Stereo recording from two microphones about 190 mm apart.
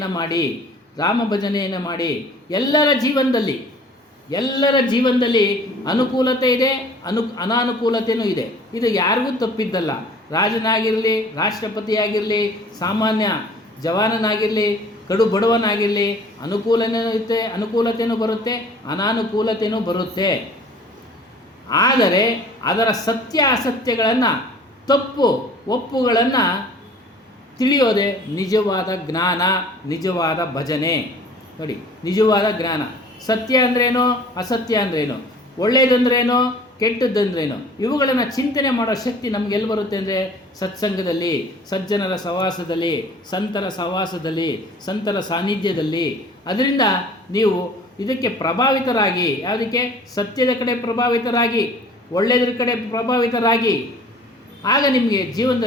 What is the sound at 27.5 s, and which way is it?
Speech, 20° left (ahead or behind).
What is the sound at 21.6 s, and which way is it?
Speech, 20° left (ahead or behind).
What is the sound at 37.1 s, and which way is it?
Speech, 20° left (ahead or behind).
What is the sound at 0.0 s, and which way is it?
A man's voice, 20° left (ahead or behind).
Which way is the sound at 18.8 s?
20° left (ahead or behind).